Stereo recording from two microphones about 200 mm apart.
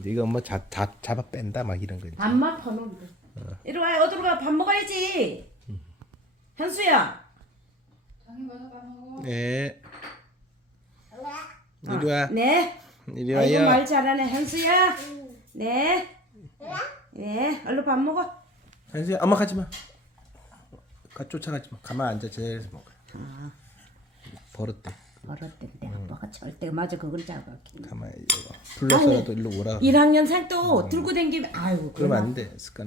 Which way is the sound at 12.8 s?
Centre (ahead or behind).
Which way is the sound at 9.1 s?
5° right (ahead or behind).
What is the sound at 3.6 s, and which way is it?
A woman's voice, 45° right (ahead or behind).